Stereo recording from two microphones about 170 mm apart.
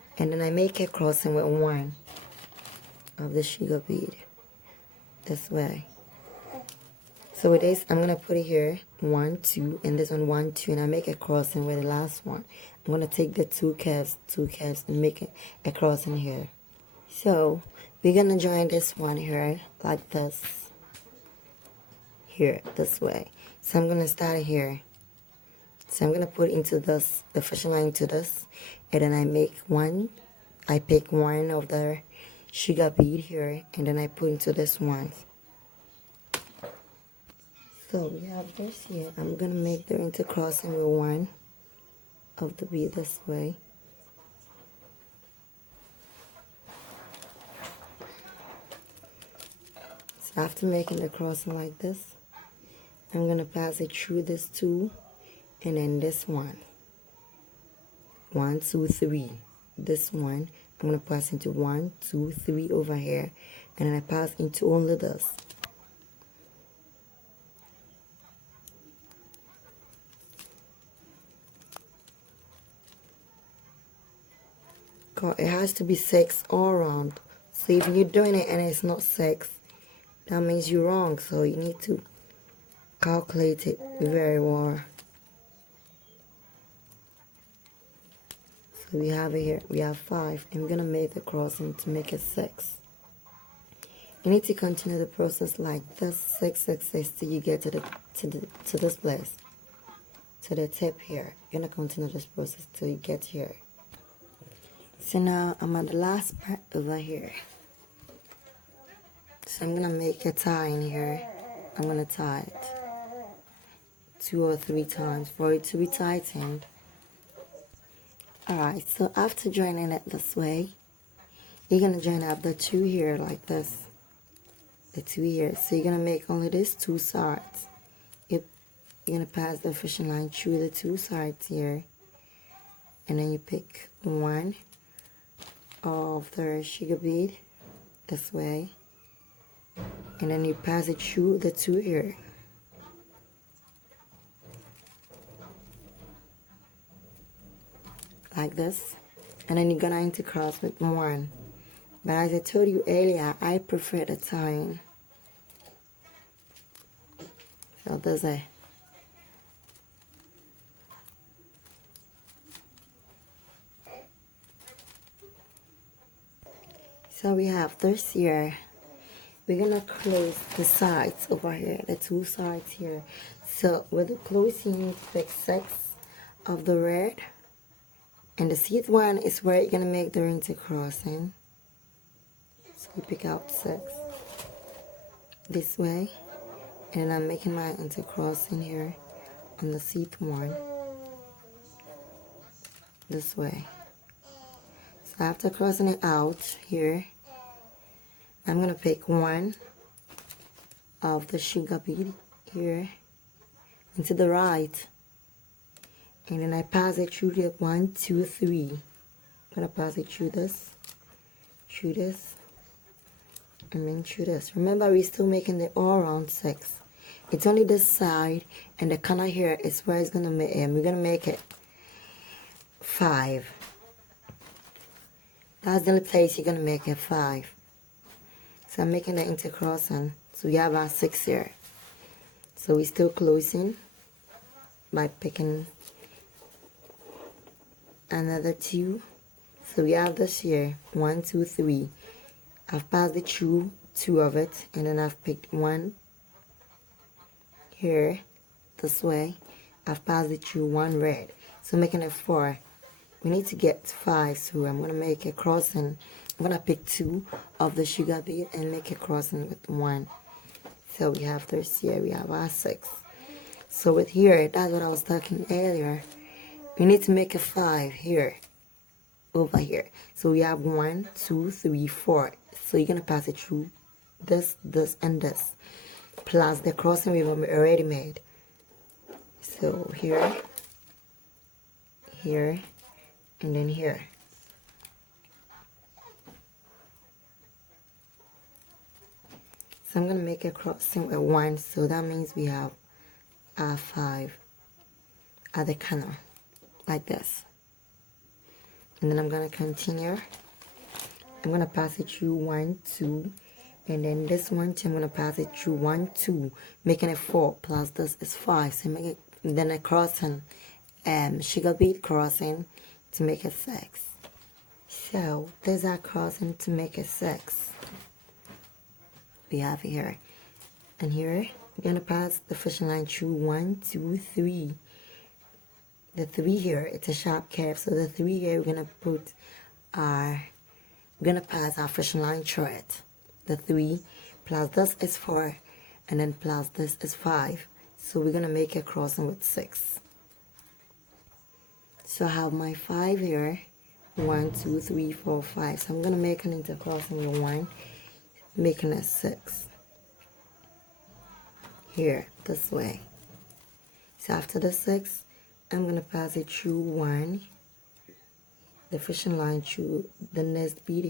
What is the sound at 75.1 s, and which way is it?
Speech, 55° left (ahead or behind).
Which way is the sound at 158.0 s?
55° left (ahead or behind).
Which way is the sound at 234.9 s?
60° left (ahead or behind).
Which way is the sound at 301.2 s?
60° left (ahead or behind).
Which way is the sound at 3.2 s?
55° left (ahead or behind).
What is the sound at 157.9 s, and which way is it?
Pig, 60° left (ahead or behind).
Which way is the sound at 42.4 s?
50° left (ahead or behind).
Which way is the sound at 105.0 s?
45° left (ahead or behind).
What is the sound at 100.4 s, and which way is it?
Speech, 40° left (ahead or behind).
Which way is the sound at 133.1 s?
55° left (ahead or behind).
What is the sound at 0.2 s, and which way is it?
Speech, 60° left (ahead or behind).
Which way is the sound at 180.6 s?
60° left (ahead or behind).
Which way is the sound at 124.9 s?
60° left (ahead or behind).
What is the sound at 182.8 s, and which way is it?
Speech, 65° left (ahead or behind).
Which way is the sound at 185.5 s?
60° left (ahead or behind).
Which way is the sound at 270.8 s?
65° left (ahead or behind).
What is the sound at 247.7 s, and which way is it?
Speech, 60° left (ahead or behind).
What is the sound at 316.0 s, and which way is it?
Speech, 60° left (ahead or behind).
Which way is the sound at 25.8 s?
55° left (ahead or behind).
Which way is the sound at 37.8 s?
50° left (ahead or behind).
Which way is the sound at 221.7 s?
55° left (ahead or behind).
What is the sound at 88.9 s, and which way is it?
Speech, 55° left (ahead or behind).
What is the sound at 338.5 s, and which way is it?
Speech, 65° left (ahead or behind).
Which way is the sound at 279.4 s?
60° left (ahead or behind).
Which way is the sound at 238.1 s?
60° left (ahead or behind).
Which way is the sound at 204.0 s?
60° left (ahead or behind).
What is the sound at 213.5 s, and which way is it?
Speech, 55° left (ahead or behind).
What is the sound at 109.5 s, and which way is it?
Speech, 55° left (ahead or behind).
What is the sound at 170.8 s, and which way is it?
Speech, 65° left (ahead or behind).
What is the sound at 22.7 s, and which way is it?
Speech, 50° left (ahead or behind).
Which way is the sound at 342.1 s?
55° left (ahead or behind).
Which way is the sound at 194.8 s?
60° left (ahead or behind).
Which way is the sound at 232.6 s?
60° left (ahead or behind).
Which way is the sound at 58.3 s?
50° left (ahead or behind).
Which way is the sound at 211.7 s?
60° left (ahead or behind).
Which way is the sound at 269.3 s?
60° left (ahead or behind).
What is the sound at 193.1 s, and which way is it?
Speech, 60° left (ahead or behind).